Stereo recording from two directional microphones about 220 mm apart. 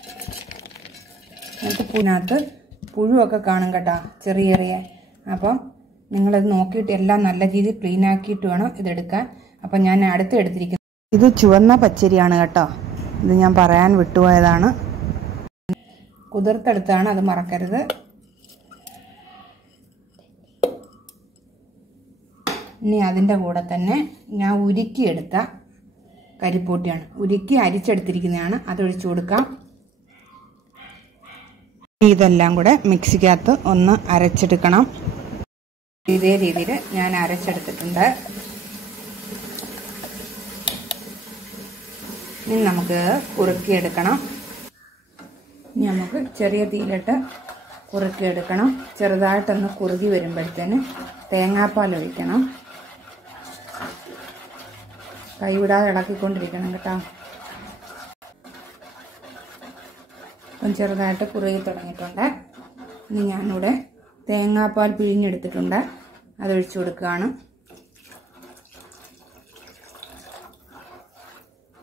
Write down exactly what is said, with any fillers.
എന്നിട്ട് ഇതിനകത്ത് പുഴുവൊക്കെ കാണും കേട്ടോ, ചെറിയ ചെറിയ. അപ്പം നിങ്ങളിത് നോക്കിയിട്ട് എല്ലാം നല്ല രീതിയിൽ ക്ലീൻ ആക്കിയിട്ട് വേണം ഇതെടുക്കാൻ. അപ്പം ഞാൻ അടുത്ത് എടുത്തിരിക്കുന്നത് ഇത് ചുവന്ന പച്ചരിയാണ് കേട്ടോ. ഇത് ഞാൻ പറയാൻ വിട്ടുപോയതാണ്. കുതിർത്തെടുത്താണ്, അത് മറക്കരുത്. ഇനി അതിൻ്റെ കൂടെ തന്നെ ഞാൻ ഉരുക്കിയെടുത്ത കരിപ്പൂട്ടിയാണ്, ഉരുക്കി അരിച്ചെടുത്തിരിക്കുന്നതാണ്, അതൊഴിച്ചു കൊടുക്കാം. ഇതെല്ലാം കൂടെ മിക്സിക്കകത്ത് ഒന്ന് അരച്ചെടുക്കണം. ഇതേ രീതിയിൽ ഞാൻ അരച്ചെടുത്തിട്ടുണ്ട്. ഇനി നമുക്ക് കുറുക്കിയെടുക്കണം. ഇനി നമുക്ക് ചെറിയ തീയിലിട്ട് കുറുക്കിയെടുക്കണം. ചെറുതായിട്ടൊന്ന് കുറുകി വരുമ്പോഴത്തേന് തേങ്ങാപ്പാൽ ഒഴിക്കണം. കൈവിടാതെ ഇളക്കിക്കൊണ്ടിരിക്കണം കേട്ടോ. അപ്പം ചെറുതായിട്ട് കുറുകി തുടങ്ങിയിട്ടുണ്ട്. ഇനി ഞാനിവിടെ തേങ്ങാപ്പാൽ പിഴിഞ്ഞെടുത്തിട്ടുണ്ട്, അതൊഴിച്ചു കൊടുക്കുകയാണ്.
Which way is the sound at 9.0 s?
15° right (ahead or behind).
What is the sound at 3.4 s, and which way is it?
Speech, 15° right (ahead or behind).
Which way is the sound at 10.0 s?
Centre (ahead or behind).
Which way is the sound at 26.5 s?
30° right (ahead or behind).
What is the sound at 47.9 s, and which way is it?
Speech, 10° right (ahead or behind).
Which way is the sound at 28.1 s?
30° right (ahead or behind).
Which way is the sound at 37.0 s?
10° right (ahead or behind).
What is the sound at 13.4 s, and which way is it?
Speech, 15° right (ahead or behind).